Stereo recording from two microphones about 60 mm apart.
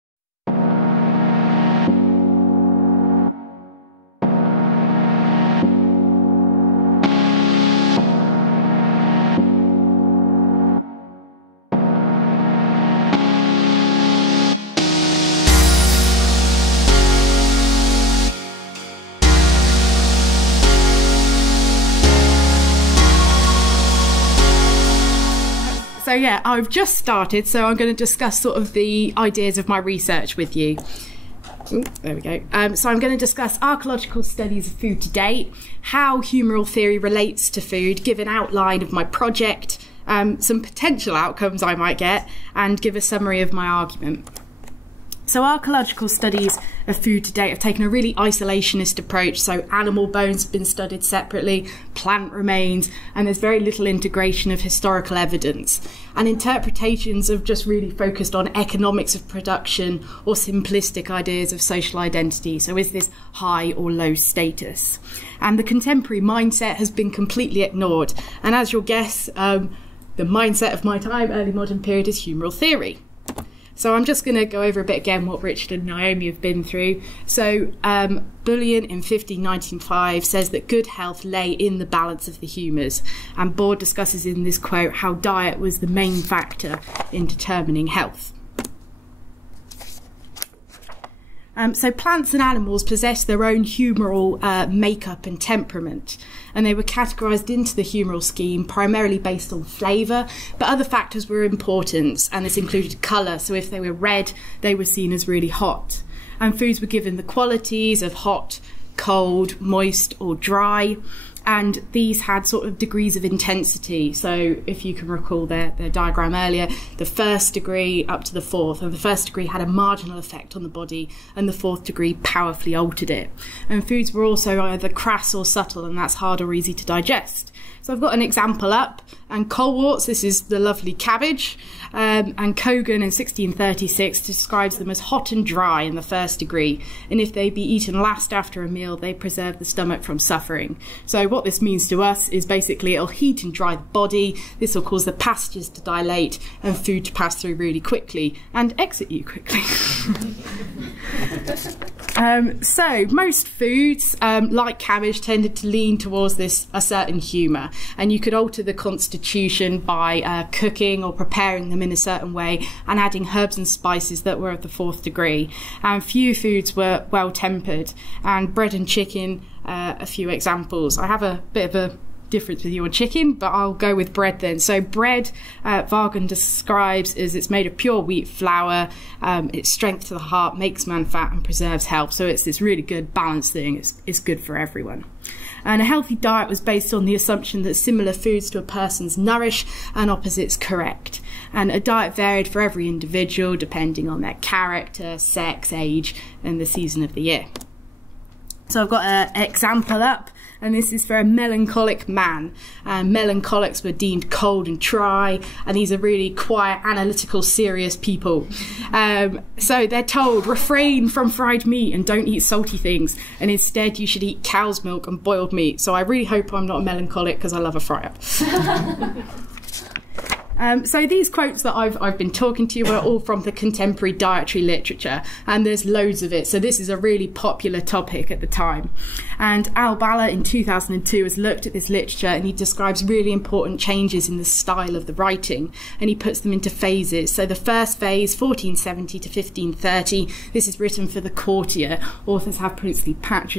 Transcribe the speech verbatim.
So yeah, I've just started, so I'm going to discuss sort of the ideas of my research with you. Ooh, there we go. Um, so I'm going to discuss archaeological studies of food to date, how humoral theory relates to food, give an outline of my project, um, some potential outcomes I might get, and give a summary of my argument. So archaeological studies of food to date have taken a really isolationist approach. So animal bones have been studied separately, plant remains, and there's very little integration of historical evidence. And interpretations have just really focused on economics of production or simplistic ideas of social identity. So is this high or low status? And the contemporary mindset has been completely ignored. And as you'll guess, um, the mindset of my time, early modern period, is humoral theory. So I'm just going to go over a bit again what Richard and Naomi have been through. So um, Bullion in fifteen ninety-five says that good health lay in the balance of the humours. And Bohr discusses in this quote how diet was the main factor in determining health. Um, so plants and animals possess their own humoral uh, makeup and temperament, and they were categorised into the humoral scheme primarily based on flavour, but other factors were important, and this included colour. So if they were red, they were seen as really hot. And foods were given the qualities of hot, cold, moist or dry, and these had sort of degrees of intensity. So if you can recall their, their diagram earlier, the first degree up to the fourth, and the first degree had a marginal effect on the body, and the fourth degree powerfully altered it. And foods were also either crass or subtle, and that's hard or easy to digest. So I've got an example up, and Colwarts, this is the lovely cabbage, um, and Kogan in sixteen thirty-six describes them as hot and dry in the first degree, and if they be eaten last after a meal, they preserve the stomach from suffering. So what this means to us is basically it'll heat and dry the body, this will cause the passages to dilate and food to pass through really quickly and exit you quickly. um, so most foods, um, like cabbage, tended to lean towards this a certain humour, and you could alter the constitution by uh, cooking or preparing them in a certain way and adding herbs and spices that were of the fourth degree. And few foods were well tempered, and bread and chicken, uh, a few examples. I have a bit of a difference with you on chicken, but I'll go with bread then. So bread, uh, Vaughan describes as it's made of pure wheat flour, um, it's strength to the heart, makes man fat and preserves health. So it's this really good balanced thing, it's, it's good for everyone. And a healthy diet was based on the assumption that similar foods to a person's nourish and opposites correct. And a diet varied for every individual depending on their character, sex, age and the season of the year. So I've got an example up, and this is for a melancholic man. Um, melancholics were deemed cold and dry, and these are really quiet, analytical, serious people. Um, so they're told, refrain from fried meat and don't eat salty things, and instead you should eat cow's milk and boiled meat. So I really hope I'm not a melancholic, because I love a fry-up. Um, so these quotes that I've, I've been talking to you are all from the contemporary dietary literature, and there's loads of it. So this is a really popular topic at the time. And Al Bala in two thousand two has looked at this literature, and he describes really important changes in the style of the writing, and he puts them into phases. So the first phase, fourteen seventy to fifteen thirty, this is written for the courtier. Authors have princely patronage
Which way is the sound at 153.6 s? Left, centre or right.
Centre.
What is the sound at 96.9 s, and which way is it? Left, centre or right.
Speech, centre.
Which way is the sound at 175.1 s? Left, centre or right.
Centre.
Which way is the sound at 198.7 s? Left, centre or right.
Left.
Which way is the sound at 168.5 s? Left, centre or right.
Centre.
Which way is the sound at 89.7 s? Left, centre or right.
Left.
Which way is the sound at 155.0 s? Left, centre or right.
Centre.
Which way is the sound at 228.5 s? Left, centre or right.
Left.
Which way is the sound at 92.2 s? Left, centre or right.
Centre.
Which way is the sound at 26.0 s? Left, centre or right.
Left.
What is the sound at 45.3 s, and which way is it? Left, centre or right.
A woman's voice, left.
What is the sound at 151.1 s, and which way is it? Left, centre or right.
A woman's voice, left.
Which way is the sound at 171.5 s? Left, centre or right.
Centre.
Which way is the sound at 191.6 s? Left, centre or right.
Left.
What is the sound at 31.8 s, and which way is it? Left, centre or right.
A woman's voice, centre.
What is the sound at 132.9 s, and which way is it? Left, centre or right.
A woman's voice, left.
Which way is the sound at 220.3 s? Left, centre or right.
Left.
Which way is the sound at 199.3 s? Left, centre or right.
Left.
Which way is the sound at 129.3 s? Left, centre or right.
Centre.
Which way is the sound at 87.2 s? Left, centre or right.
Centre.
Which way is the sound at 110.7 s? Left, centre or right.
Left.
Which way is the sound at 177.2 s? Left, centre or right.
Centre.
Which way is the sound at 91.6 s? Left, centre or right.
Left.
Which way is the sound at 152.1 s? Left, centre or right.
Left.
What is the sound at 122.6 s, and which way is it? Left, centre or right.
A woman's voice, left.